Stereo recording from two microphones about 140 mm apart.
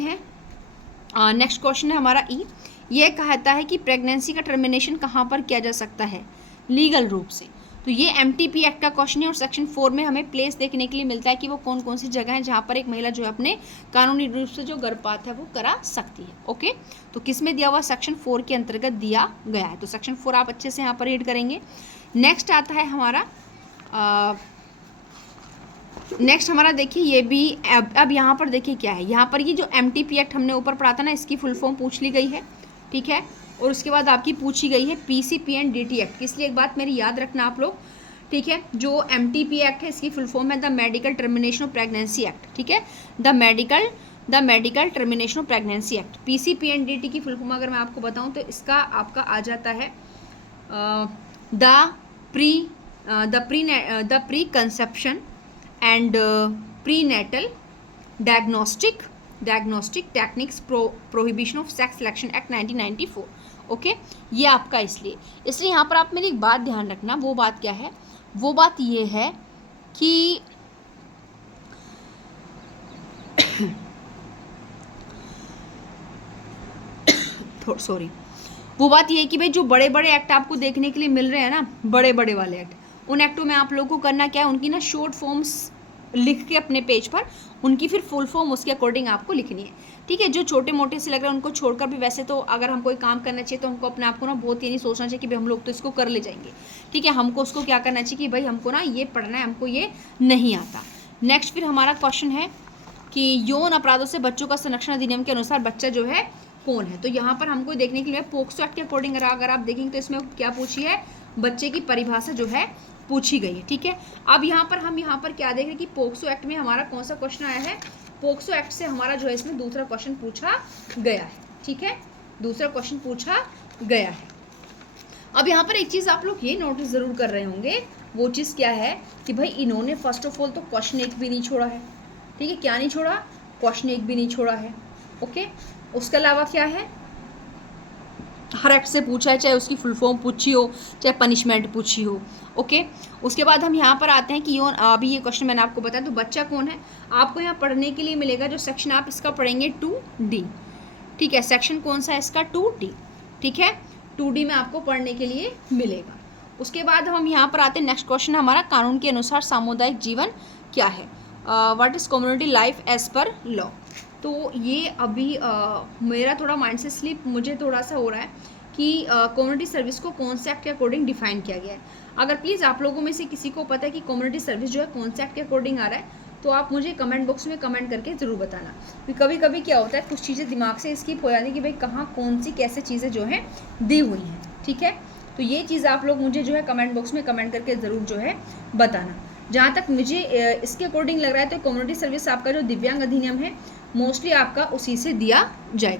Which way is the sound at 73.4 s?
40° left (ahead or behind).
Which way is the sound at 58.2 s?
65° left (ahead or behind).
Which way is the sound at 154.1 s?
70° left (ahead or behind).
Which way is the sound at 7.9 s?
55° left (ahead or behind).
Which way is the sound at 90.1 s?
50° left (ahead or behind).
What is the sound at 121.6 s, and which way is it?
A woman's voice, 90° left.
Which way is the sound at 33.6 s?
75° left (ahead or behind).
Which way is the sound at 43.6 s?
50° left (ahead or behind).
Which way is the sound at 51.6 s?
60° left (ahead or behind).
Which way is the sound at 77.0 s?
50° left (ahead or behind).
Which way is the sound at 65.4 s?
30° left (ahead or behind).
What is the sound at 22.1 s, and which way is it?
A woman's voice, 60° left (ahead or behind).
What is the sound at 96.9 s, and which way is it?
A woman's voice, 45° left (ahead or behind).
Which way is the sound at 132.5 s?
90° left.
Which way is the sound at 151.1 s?
65° left (ahead or behind).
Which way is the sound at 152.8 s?
50° left (ahead or behind).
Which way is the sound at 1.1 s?
50° left (ahead or behind).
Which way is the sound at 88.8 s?
65° left (ahead or behind).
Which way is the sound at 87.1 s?
45° left (ahead or behind).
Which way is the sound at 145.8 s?
85° left.